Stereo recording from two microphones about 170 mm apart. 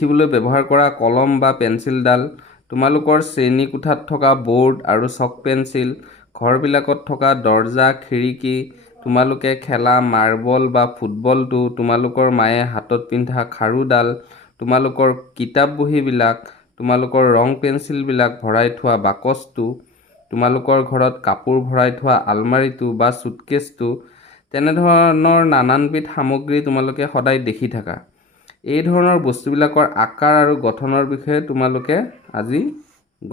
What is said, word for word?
লিখিবলৈ ব্যৱহাৰ কৰা কলম বা পেন্সিলডাল, তোমালোকৰ শ্ৰেণী কোঠাত থকা বোৰ্ড আৰু চক পেন্সিল, ঘৰবিলাকত থকা দৰ্জা খিৰিকী, তোমালোকে খেলা মাৰ্বল বা ফুটবলটো, তোমালোকৰ মায়ে হাতত পিন্ধা খাৰুডাল, তোমালোকৰ কিতাপ বহীবিলাক, তোমালোকৰ ৰং পেন্সিলবিলাক ভৰাই থোৱা বাকচটো, তোমালোকৰ ঘৰত কাপোৰ ভৰাই থোৱা আলমাৰিটো বা সুটকেছটো, তেনেধৰণৰ নানানবিধ সামগ্ৰী তোমালোকে সদায় দেখি থাকা। এই ধৰণৰ বস্তুবিলাকৰ আকাৰ আৰু গঠনৰ বিষয়ে তোমালোকে আজি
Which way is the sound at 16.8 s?
40° left (ahead or behind).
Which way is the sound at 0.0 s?
45° left (ahead or behind).